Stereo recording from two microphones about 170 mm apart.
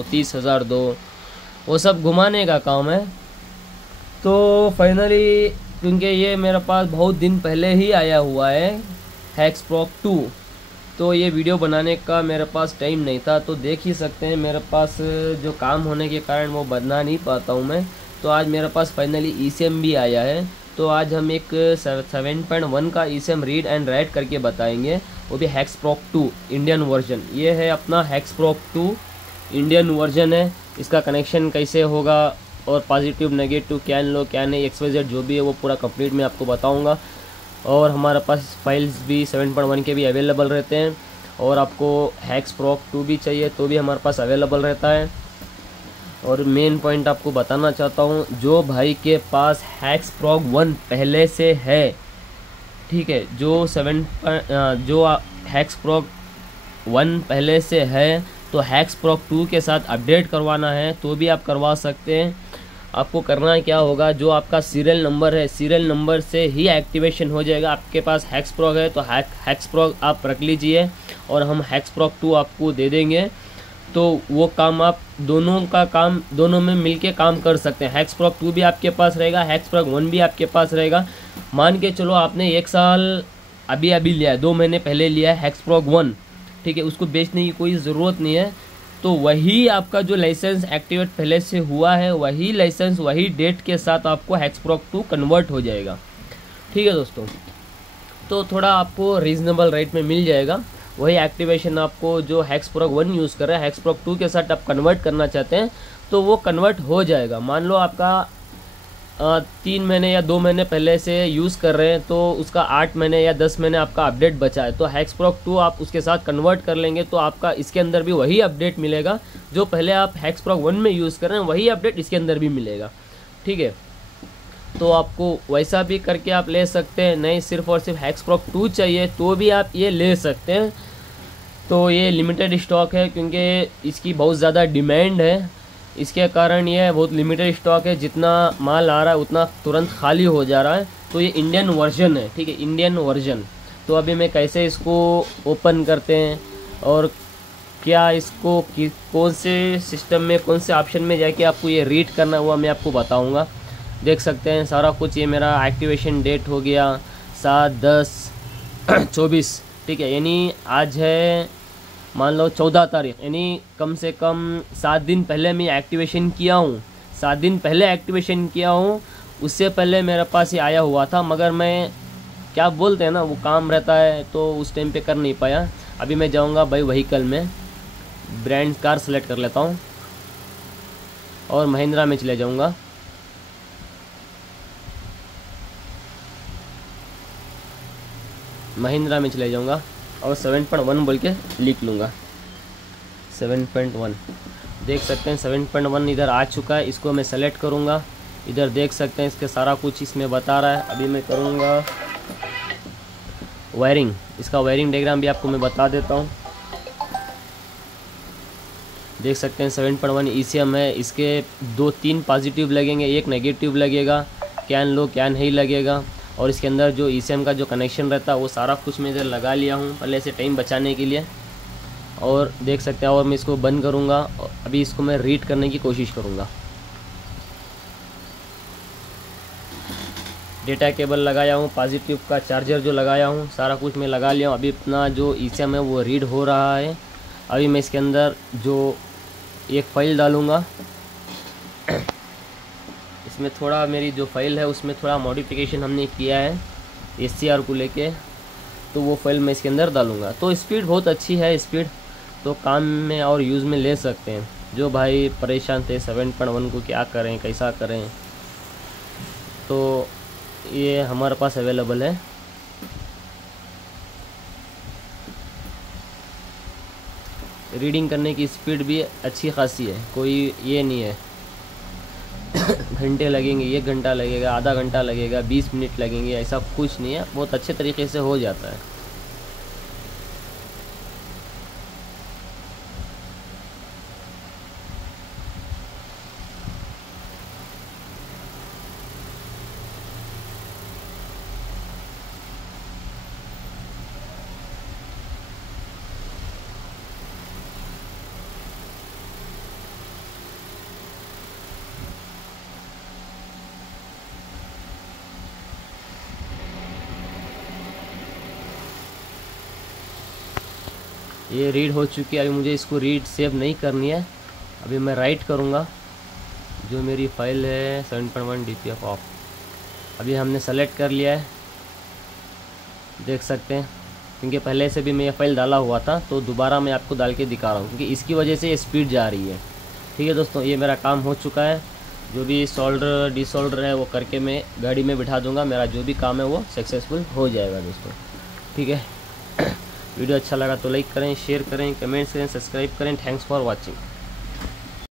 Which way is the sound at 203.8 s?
5° right (ahead or behind).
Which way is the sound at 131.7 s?
10° left (ahead or behind).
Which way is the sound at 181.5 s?
Centre (ahead or behind).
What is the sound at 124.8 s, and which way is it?
Speech, 5° right (ahead or behind).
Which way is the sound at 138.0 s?
Centre (ahead or behind).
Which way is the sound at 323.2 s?
5° right (ahead or behind).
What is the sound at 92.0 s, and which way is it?
Speech, centre (ahead or behind).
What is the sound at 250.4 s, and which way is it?
Speech, 5° right (ahead or behind).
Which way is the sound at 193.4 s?
10° right (ahead or behind).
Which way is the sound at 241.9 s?
5° right (ahead or behind).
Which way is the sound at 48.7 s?
5° left (ahead or behind).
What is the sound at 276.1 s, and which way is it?
Speech, centre (ahead or behind).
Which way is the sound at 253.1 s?
5° right (ahead or behind).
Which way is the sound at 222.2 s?
Centre (ahead or behind).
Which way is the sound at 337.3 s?
15° left (ahead or behind).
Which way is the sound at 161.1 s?
Centre (ahead or behind).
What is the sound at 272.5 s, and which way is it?
Throat clearing, 25° right (ahead or behind).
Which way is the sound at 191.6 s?
25° right (ahead or behind).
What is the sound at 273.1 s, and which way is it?
Speech, 5° right (ahead or behind).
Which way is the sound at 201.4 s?
20° right (ahead or behind).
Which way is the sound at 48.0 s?
15° left (ahead or behind).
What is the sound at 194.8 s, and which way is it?
Speech, 5° right (ahead or behind).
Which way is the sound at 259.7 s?
5° right (ahead or behind).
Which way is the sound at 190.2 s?
20° right (ahead or behind).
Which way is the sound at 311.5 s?
5° right (ahead or behind).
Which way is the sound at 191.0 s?
5° right (ahead or behind).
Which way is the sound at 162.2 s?
5° right (ahead or behind).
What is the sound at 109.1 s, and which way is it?
Speech, centre (ahead or behind).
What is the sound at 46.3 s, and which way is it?
Speech, 15° left (ahead or behind).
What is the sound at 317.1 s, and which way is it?
Speech, 5° right (ahead or behind).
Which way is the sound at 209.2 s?
Centre (ahead or behind).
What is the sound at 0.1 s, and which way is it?
Speech, centre (ahead or behind).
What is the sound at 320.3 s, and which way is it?
Speech, 5° right (ahead or behind).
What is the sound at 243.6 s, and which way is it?
Speech, 10° right (ahead or behind).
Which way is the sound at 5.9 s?
Centre (ahead or behind).